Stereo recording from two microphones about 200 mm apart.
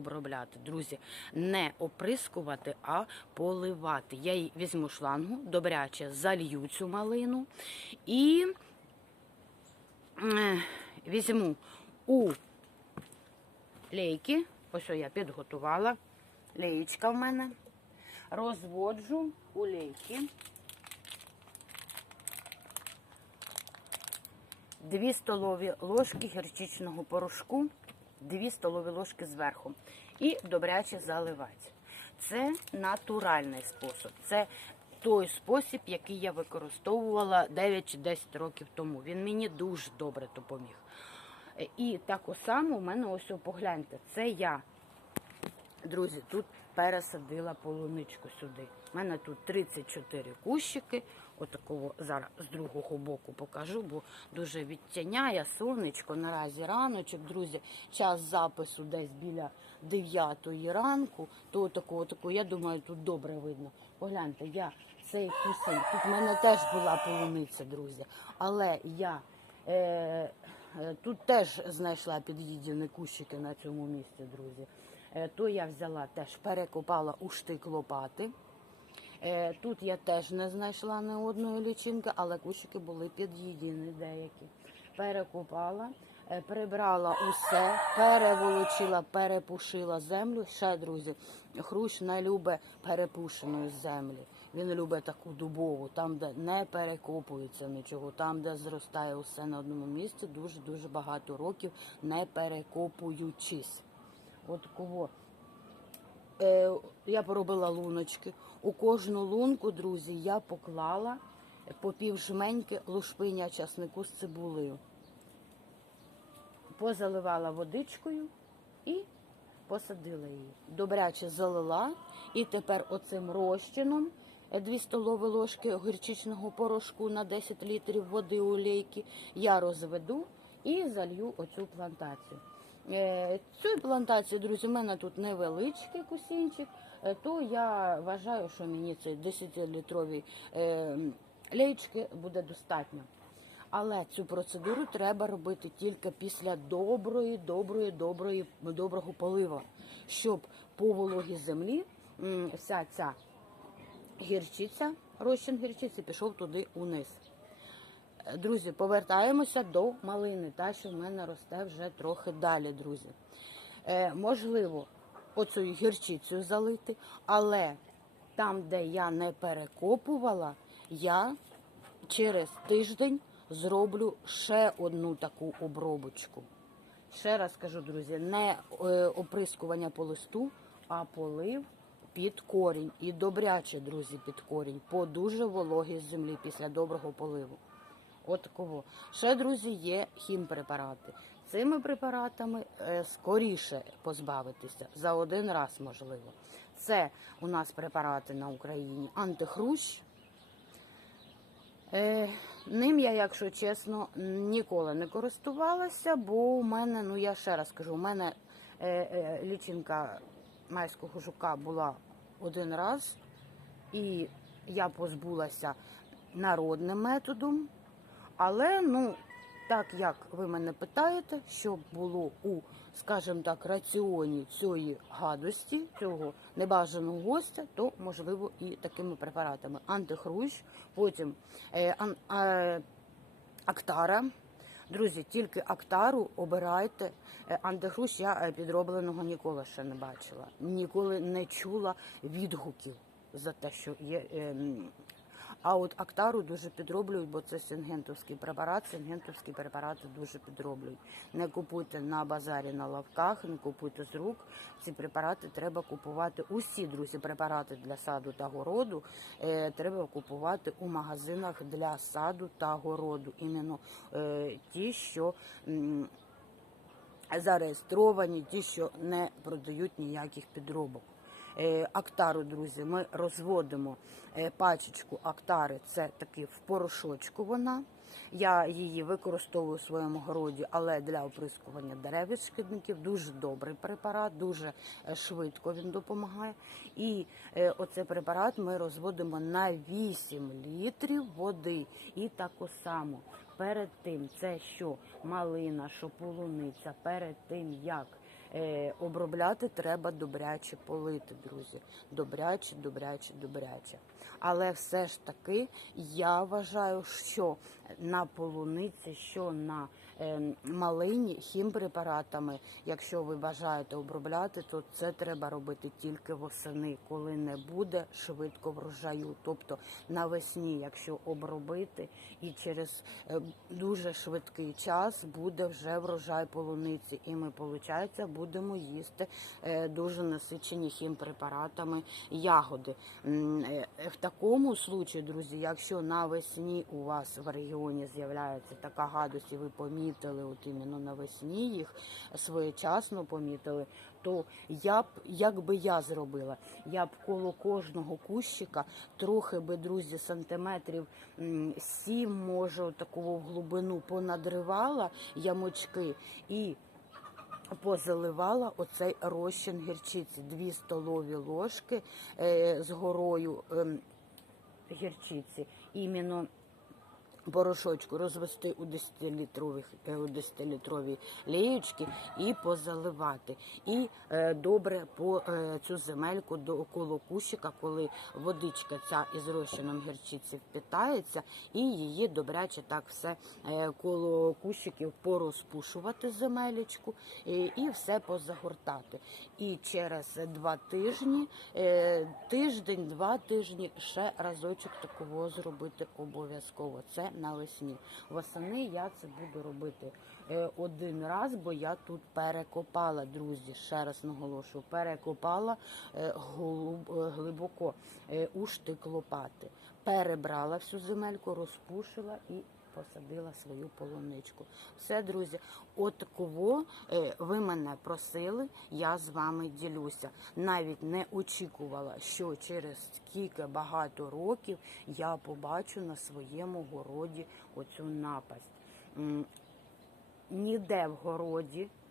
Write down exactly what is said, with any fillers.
обробляти, друзі, не оприскувати, а поливати. Я їй візьму шлангу, добряче залью цю малину і візьму у лейки, ось я підготувала, леєчка в мене, розводжу у лейки дві столові ложки гірчичного порошку, дві столові ложки зверху і добряче заливати. Це натуральний спосіб, це той спосіб, який я використовувала дев'ять чи десять років тому. Він мені дуже добре допоміг. І так само у мене ось, погляньте, це я, друзі, тут пересадила полуничку сюди. У мене тут тридцять чотири кущики, отакого зараз з другого боку покажу, бо дуже відтіняє сонечко, наразі раночок, друзі, час запису десь біля дев'ятої ранку, то отакого, отакого, я думаю, тут добре видно. Погляньте, я цей кусень, тут в мене теж була полуниця, друзі, але я е, тут теж знайшла під'їдені кущики на цьому місці, друзі. Е, то я взяла, теж перекопала у штик лопати. Е, тут я теж не знайшла ні одної лічинки, але кущики були під'їдені деякі. Перекопала, е, прибрала усе, переволочила, перепушила землю. Ще, друзі, хрущ не любить перепушеної землі. Він любить таку дубову, там, де не перекопується нічого, там, де зростає усе на одному місці, дуже-дуже багато років не перекопуючись. От кого. Е, я поробила луночки. У кожну лунку, друзі, я поклала по пів жменьки лушпиня часнику з цибулею. Позаливала водичкою і посадила її. Добряче залила. І тепер оцим розчином дві столові ложки гірчичного порошку на десять літрів води у лейки я розведу і залью оцю плантацію. Цю плантацію, друзі, в мене тут невеличкий кусінчик, то я вважаю, що мені цей десятилітрові леєчки буде достатньо. Але цю процедуру треба робити тільки після доброї, доброї, доброї, доброго полива, щоб по вологій землі вся ця гірчиця, розчин гірчиці пішов туди униз. Друзі, повертаємося до малини, та, що в мене росте вже трохи далі, друзі. Е, можливо, оцю гірчицю залити, але там, де я не перекопувала, я через тиждень зроблю ще одну таку обробочку. Ще раз кажу, друзі, не е, оприскування по листу, а полив під корінь. І добряче, друзі, під корінь, по дуже вологій землі після доброго поливу. От кого. Ще, друзі, є хімпрепарати. Цими препаратами е, скоріше позбавитися, за один раз можливо. Це у нас препарати на Україні антихрущ. Е, ним я, якщо чесно, ніколи не користувалася, бо у мене, ну я ще раз кажу, у мене е, е, лічинка майського жука була один раз, і я позбулася народним методом. Але, ну, так як ви мене питаєте, щоб було у, скажімо так, раціоні цієї гадості, цього небажаного гостя, то, можливо, і такими препаратами. Антихрущ, потім е, ан, е, Актара. Друзі, тільки Актару обирайте. Антихрущ я підробленого ніколи ще не бачила. Ніколи не чула відгуків за те, що є. А от Актару дуже підроблюють, бо це сингентовський препарат. Сингентовські препарати дуже підроблюють. Не купуйте на базарі, на лавках, не купуйте з рук. Ці препарати треба купувати. Усі, друзі, препарати для саду та городу е, треба купувати у магазинах для саду та городу. Іменно е, ті, що м, зареєстровані, ті, що не продають ніяких підробок. Актару, друзі, ми розводимо пачечку Актари, це таки в порошочку вона. Я її використовую у своєму городі, але для оприскування дерев від шкідників. Дуже добрий препарат, дуже швидко він допомагає. І оцей препарат ми розводимо на вісім літрів води. І так само перед тим, це що малина, що полуниця, перед тим, як обробляти, треба добряче полити, друзі. Добряче, добряче, добряче. Але все ж таки, я вважаю, що на полуниці, що на е, малині хімпрепаратами, якщо ви бажаєте обробляти, то це треба робити тільки восени, коли не буде швидко врожаю. Тобто навесні, якщо обробити, і через е, дуже швидкий час буде вже врожай полуниці. І ми, виходить, будемо їсти е, дуже насичені хімпрепаратами ягоди. Е, в такому случаї, друзі, якщо навесні у вас в регіоні з'являється така гадость, і ви помітили, от іменно навесні їх, своєчасно помітили, то я б, як би я зробила, я б коло кожного кущика трохи би, друзі, сантиметрів сім, може, такого в глибину понадривала ямочки і позаливала оцей розчин гірчиці. Дві столові ложки е, з горою е, гірчиці. Іменно порошочку розвести у десятилітрові лієчки і позаливати. І е, добре по е, цю земельку до коло кущика, коли водичка ця із розчином гірчиці впитається, і її добряче так все е, коло кущиків порозпушувати земелечку і, і все позагортати. І через два тижні, е, тиждень, два тижні ще разочок такого зробити обов'язково. Це навесні. Восени я це буду робити е, один раз, бо я тут перекопала, друзі, ще раз наголошую, перекопала е, глиб, глибоко е, у штик лопати. Перебрала всю земельку, розпушила і посадила свою полуничку. Все, друзі, от кого е, ви мене просили, я з вами ділюся. Навіть не очікувала, що через скільки багато років я побачу на своєму городі оцю напасть. Ніде в городі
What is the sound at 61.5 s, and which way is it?
Chicken, 25° right (ahead or behind).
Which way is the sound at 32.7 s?
5° left (ahead or behind).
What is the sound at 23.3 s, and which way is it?
Crushing, 20° right (ahead or behind).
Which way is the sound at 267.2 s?
15° right (ahead or behind).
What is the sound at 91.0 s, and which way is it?
Speech, 20° right (ahead or behind).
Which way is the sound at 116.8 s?
15° right (ahead or behind).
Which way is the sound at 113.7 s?
20° right (ahead or behind).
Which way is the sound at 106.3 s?
15° right (ahead or behind).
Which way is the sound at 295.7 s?
10° right (ahead or behind).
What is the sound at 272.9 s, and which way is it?
A woman's voice, 15° right (ahead or behind).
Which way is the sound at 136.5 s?
20° right (ahead or behind).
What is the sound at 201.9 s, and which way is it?
Speech, 15° right (ahead or behind).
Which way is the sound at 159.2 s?
25° right (ahead or behind).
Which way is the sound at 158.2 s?
20° right (ahead or behind).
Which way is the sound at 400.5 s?
15° right (ahead or behind).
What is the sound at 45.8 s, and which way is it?
Speech, 15° left (ahead or behind).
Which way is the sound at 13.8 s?
Centre (ahead or behind).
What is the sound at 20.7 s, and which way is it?
Crumpling, centre (ahead or behind).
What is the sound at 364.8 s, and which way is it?
Speech, 10° right (ahead or behind).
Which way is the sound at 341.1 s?
20° right (ahead or behind).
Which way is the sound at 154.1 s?
15° right (ahead or behind).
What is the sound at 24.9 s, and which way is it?
Speech, 10° left (ahead or behind).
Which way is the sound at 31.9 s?
10° left (ahead or behind).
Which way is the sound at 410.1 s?
20° right (ahead or behind).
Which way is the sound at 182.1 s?
20° right (ahead or behind).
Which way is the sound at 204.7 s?
20° right (ahead or behind).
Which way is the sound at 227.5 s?
15° right (ahead or behind).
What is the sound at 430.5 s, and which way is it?
Speech, 10° right (ahead or behind).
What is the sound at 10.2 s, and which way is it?
Speech, 5° right (ahead or behind).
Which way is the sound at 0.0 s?
Centre (ahead or behind).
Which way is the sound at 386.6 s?
20° right (ahead or behind).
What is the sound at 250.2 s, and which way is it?
Speech, 15° right (ahead or behind).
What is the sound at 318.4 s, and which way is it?
Speech, 15° right (ahead or behind).